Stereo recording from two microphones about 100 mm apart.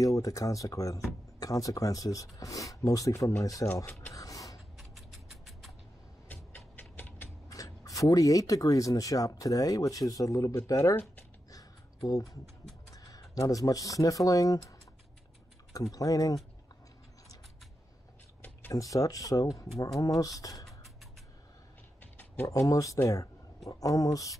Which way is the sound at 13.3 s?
35° left (ahead or behind).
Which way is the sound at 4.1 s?
35° left (ahead or behind).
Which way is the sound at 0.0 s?
35° left (ahead or behind).